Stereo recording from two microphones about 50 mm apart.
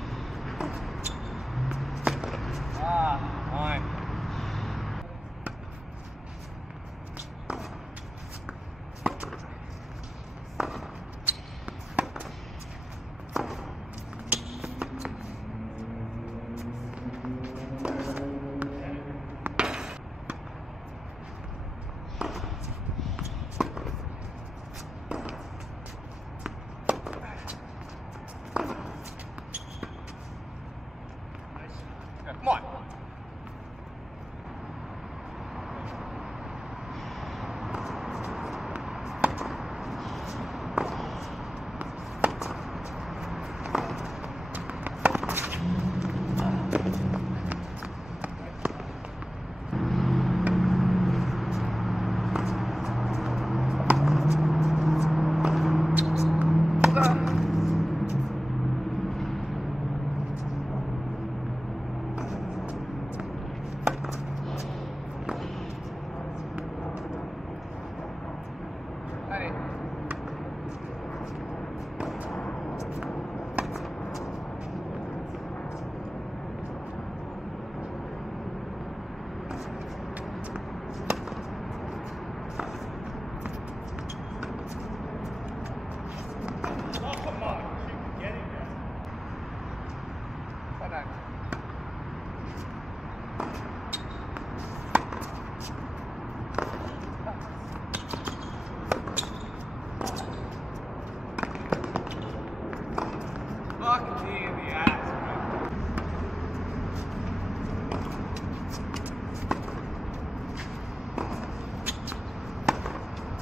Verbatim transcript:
Come on.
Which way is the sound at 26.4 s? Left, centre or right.
Right.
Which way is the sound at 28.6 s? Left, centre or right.
Centre.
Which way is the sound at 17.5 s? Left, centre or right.
Centre.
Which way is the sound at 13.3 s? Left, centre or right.
Centre.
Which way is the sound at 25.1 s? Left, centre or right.
Right.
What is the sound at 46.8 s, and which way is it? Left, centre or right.
Music, centre.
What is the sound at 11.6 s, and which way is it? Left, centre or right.
Basketball bounce, right.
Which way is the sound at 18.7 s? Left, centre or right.
Centre.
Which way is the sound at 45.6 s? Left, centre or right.
Centre.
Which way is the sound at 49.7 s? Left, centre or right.
Centre.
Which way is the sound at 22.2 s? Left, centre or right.
Right.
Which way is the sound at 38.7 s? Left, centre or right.
Centre.